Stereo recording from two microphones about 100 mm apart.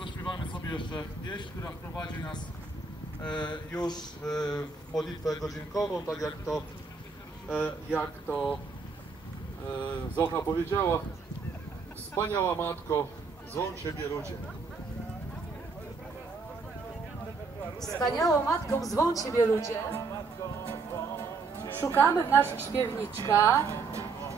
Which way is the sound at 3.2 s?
45° left (ahead or behind).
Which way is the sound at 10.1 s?
20° left (ahead or behind).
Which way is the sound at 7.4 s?
20° left (ahead or behind).